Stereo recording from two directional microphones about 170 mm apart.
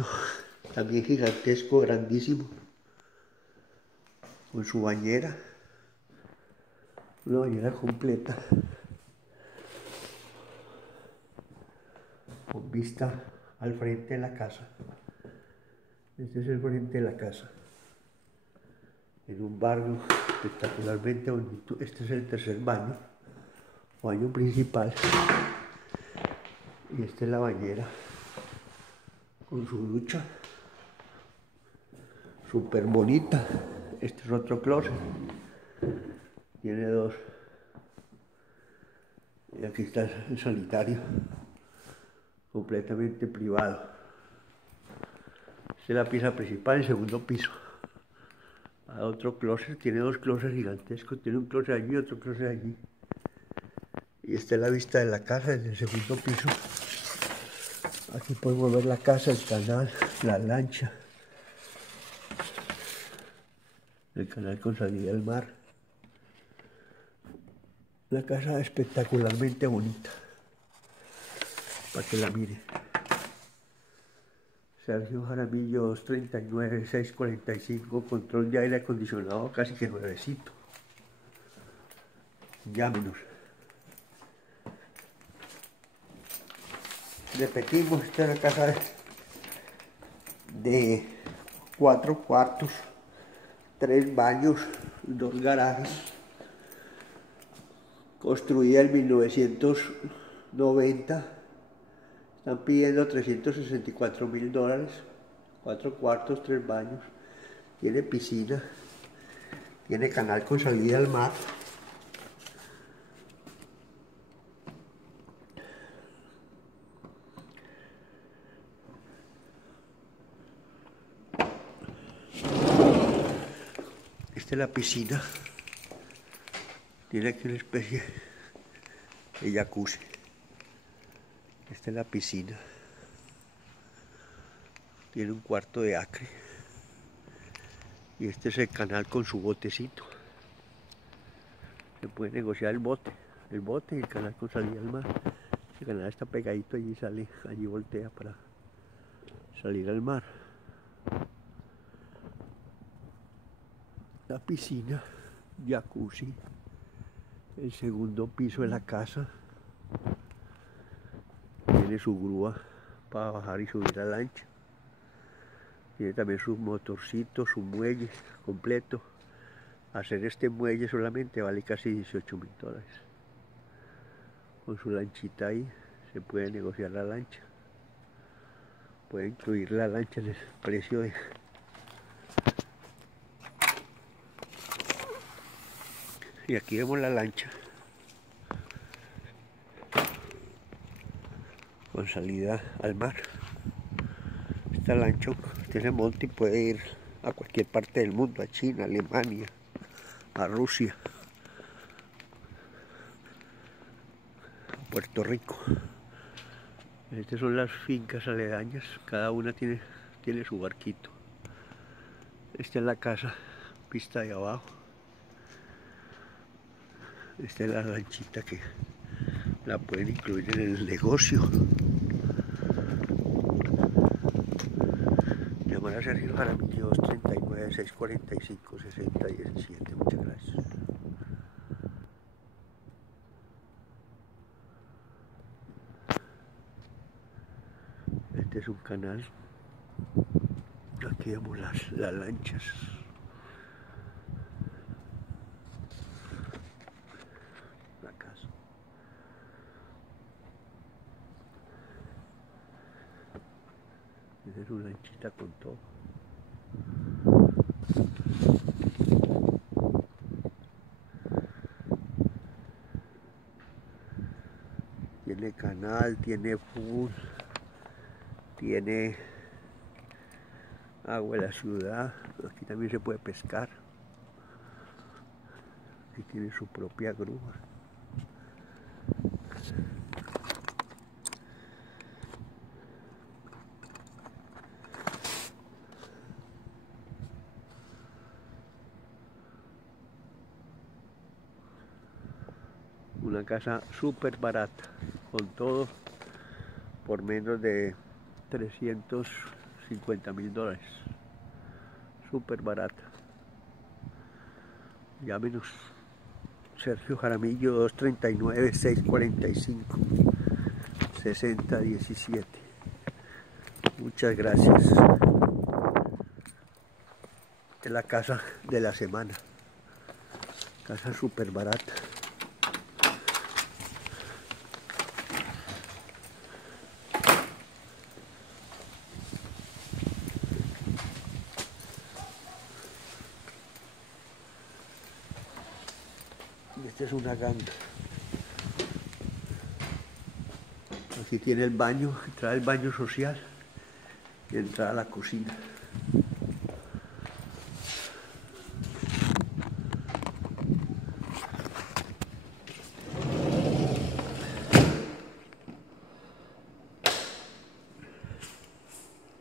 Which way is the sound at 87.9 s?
20° left (ahead or behind).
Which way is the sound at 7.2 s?
5° right (ahead or behind).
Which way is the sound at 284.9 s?
25° left (ahead or behind).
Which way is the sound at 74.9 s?
20° left (ahead or behind).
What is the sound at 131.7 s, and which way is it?
Speech, 10° right (ahead or behind).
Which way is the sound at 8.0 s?
20° right (ahead or behind).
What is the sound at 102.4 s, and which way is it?
Speech, 25° left (ahead or behind).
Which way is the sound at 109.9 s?
20° left (ahead or behind).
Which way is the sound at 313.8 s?
15° left (ahead or behind).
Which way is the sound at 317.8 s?
15° left (ahead or behind).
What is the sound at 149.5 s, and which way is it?
Speech, 25° right (ahead or behind).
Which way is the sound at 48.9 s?
10° right (ahead or behind).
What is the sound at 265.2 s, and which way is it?
Speech, 15° left (ahead or behind).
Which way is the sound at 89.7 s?
15° left (ahead or behind).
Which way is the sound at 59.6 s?
10° left (ahead or behind).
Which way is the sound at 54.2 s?
10° left (ahead or behind).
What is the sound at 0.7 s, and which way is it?
Speech, 25° left (ahead or behind).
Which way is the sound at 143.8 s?
10° right (ahead or behind).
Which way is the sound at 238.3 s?
5° left (ahead or behind).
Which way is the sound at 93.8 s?
15° left (ahead or behind).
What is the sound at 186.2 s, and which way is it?
Speech, centre (ahead or behind).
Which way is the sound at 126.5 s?
5° right (ahead or behind).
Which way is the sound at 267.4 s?
40° left (ahead or behind).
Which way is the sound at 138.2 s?
10° right (ahead or behind).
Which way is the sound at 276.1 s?
10° left (ahead or behind).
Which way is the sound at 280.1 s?
20° left (ahead or behind).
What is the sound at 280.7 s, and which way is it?
Keys jangling, 30° left (ahead or behind).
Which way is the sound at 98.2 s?
25° left (ahead or behind).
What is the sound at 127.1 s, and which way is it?
Speech, 5° right (ahead or behind).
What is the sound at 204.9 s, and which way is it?
Speech, 15° right (ahead or behind).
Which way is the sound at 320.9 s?
15° left (ahead or behind).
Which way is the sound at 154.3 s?
20° right (ahead or behind).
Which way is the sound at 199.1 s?
15° right (ahead or behind).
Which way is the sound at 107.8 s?
25° left (ahead or behind).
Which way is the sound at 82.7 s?
15° left (ahead or behind).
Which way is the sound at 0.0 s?
5° left (ahead or behind).